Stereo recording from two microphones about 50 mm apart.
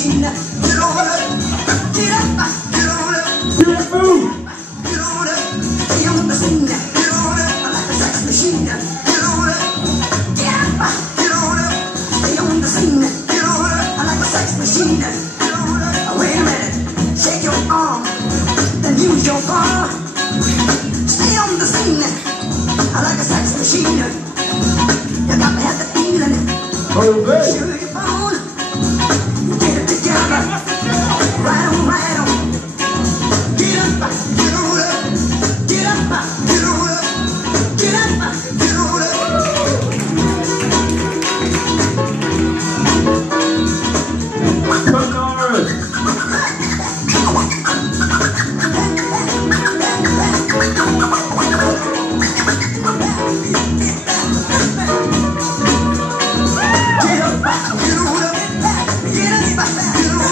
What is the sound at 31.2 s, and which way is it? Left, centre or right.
Music, right.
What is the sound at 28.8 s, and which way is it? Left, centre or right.
Music, right.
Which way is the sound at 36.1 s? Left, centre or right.
Right.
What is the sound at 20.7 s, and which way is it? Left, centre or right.
Music, right.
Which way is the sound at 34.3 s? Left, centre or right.
Right.